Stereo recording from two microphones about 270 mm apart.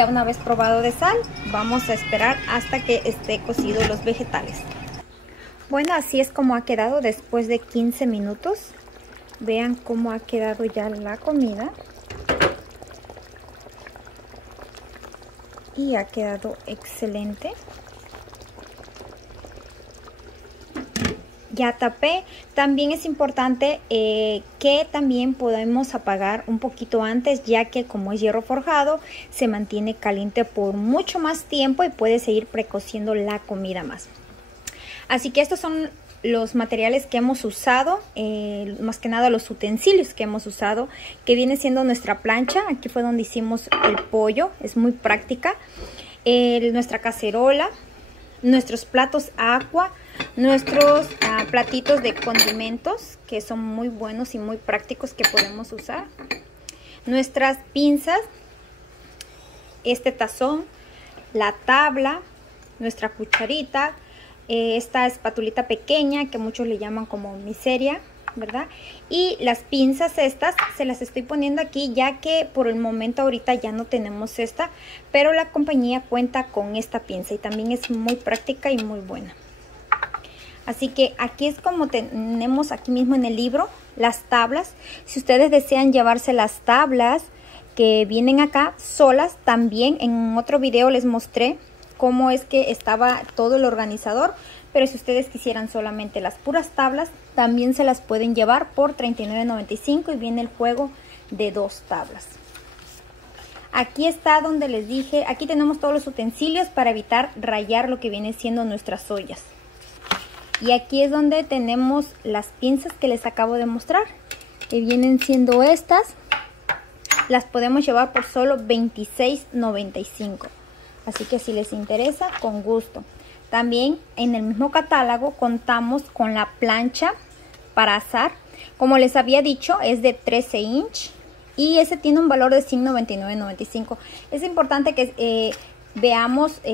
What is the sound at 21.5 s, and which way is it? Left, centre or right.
Speech, centre.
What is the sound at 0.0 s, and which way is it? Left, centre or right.
Speech, centre.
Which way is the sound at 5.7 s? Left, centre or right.
Centre.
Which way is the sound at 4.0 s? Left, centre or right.
Centre.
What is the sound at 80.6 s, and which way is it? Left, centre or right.
A woman's voice, centre.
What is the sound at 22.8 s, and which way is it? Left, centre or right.
Speech, centre.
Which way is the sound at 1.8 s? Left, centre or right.
Centre.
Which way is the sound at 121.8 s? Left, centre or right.
Centre.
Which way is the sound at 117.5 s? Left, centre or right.
Centre.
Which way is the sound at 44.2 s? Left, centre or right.
Centre.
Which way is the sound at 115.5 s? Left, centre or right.
Centre.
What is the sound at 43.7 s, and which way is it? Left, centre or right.
Dishes, right.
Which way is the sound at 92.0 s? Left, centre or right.
Centre.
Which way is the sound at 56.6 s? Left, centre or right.
Centre.